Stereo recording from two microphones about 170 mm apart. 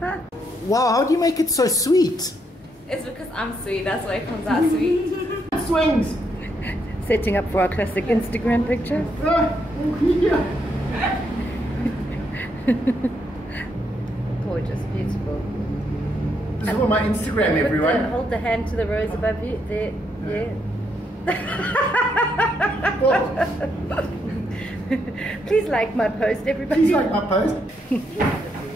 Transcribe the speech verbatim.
Wow, how do you make it so sweet? It's because I'm sweet, that's why it comes out sweet. Swings! Setting up for our classic Instagram picture. Gorgeous, beautiful. This is for my Instagram, everyone. The, hold the hand to the rose above you. There, yeah. Please like my post, everybody. Please like my post.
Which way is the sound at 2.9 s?
5° left (ahead or behind).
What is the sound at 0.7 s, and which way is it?
A woman's voice, 20° left (ahead or behind).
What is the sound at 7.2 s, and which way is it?
A woman's voice, 10° left (ahead or behind).